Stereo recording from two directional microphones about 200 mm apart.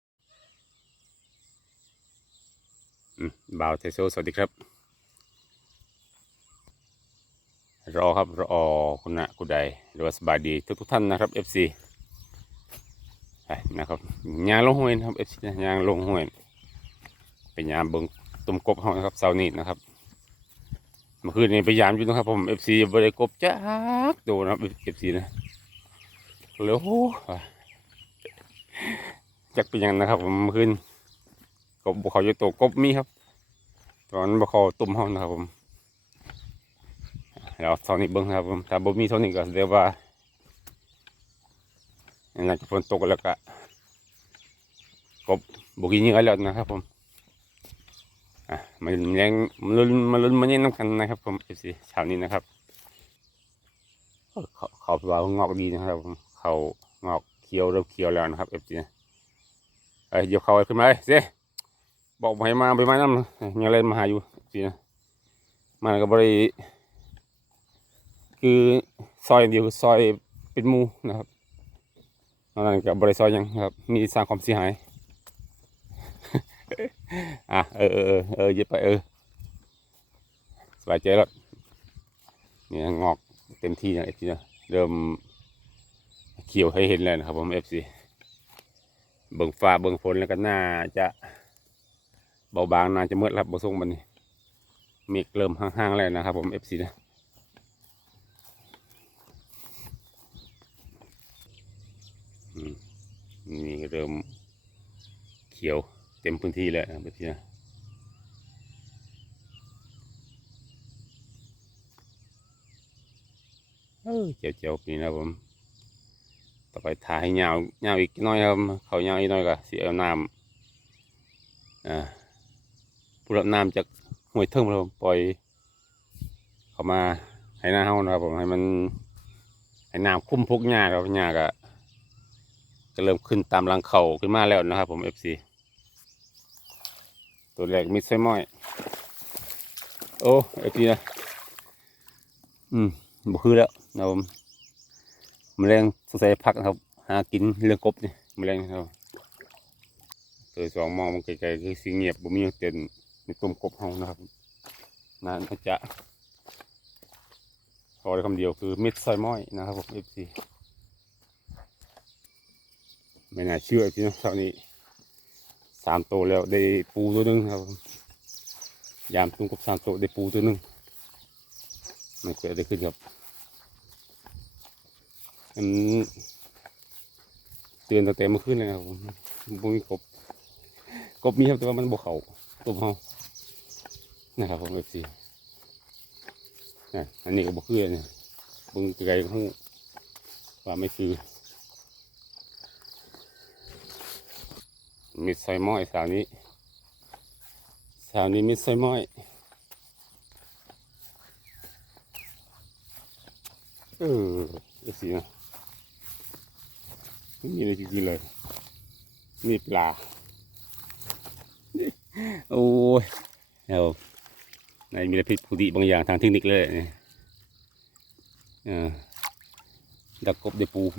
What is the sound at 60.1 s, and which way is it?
Speech, 10° right (ahead or behind).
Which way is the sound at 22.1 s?
5° right (ahead or behind).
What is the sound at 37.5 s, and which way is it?
Speech, 5° right (ahead or behind).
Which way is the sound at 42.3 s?
10° right (ahead or behind).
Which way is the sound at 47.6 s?
Centre (ahead or behind).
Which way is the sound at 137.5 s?
10° left (ahead or behind).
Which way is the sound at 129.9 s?
10° right (ahead or behind).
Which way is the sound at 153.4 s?
15° left (ahead or behind).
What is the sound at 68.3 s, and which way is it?
Speech, 10° right (ahead or behind).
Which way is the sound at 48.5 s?
10° right (ahead or behind).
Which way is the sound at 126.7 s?
10° right (ahead or behind).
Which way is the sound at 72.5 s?
15° right (ahead or behind).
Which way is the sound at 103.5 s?
Centre (ahead or behind).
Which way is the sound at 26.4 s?
10° right (ahead or behind).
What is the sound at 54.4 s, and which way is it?
Speech, 15° right (ahead or behind).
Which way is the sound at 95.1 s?
5° left (ahead or behind).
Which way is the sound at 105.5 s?
5° right (ahead or behind).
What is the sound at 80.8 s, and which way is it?
Speech, 5° right (ahead or behind).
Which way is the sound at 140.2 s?
5° left (ahead or behind).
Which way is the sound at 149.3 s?
20° left (ahead or behind).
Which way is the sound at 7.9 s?
5° right (ahead or behind).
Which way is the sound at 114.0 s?
Centre (ahead or behind).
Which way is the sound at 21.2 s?
5° right (ahead or behind).